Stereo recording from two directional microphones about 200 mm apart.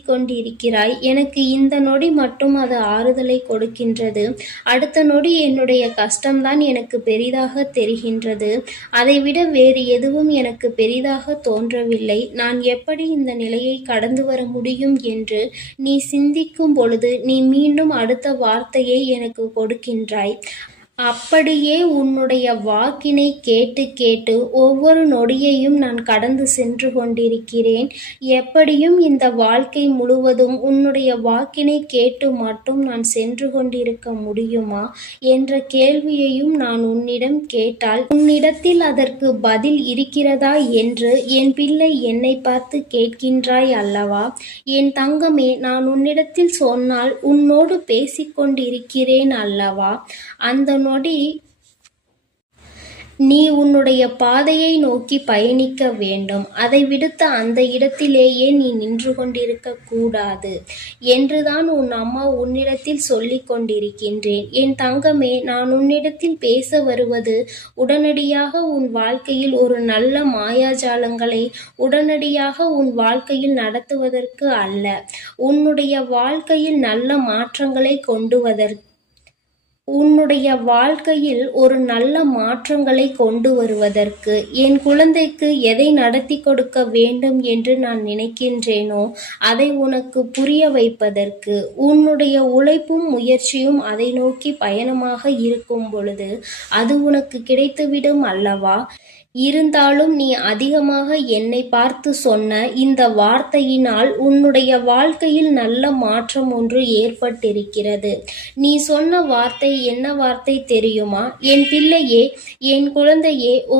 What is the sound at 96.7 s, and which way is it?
A woman's voice, 50° right (ahead or behind).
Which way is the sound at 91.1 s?
50° right (ahead or behind).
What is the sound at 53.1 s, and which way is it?
Speech, 50° right (ahead or behind).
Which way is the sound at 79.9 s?
45° right (ahead or behind).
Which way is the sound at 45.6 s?
50° right (ahead or behind).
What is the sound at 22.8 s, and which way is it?
A woman's voice, 45° right (ahead or behind).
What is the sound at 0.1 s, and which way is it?
A woman's voice, 45° right (ahead or behind).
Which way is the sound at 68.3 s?
45° right (ahead or behind).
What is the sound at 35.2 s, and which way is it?
A woman's voice, 50° right (ahead or behind).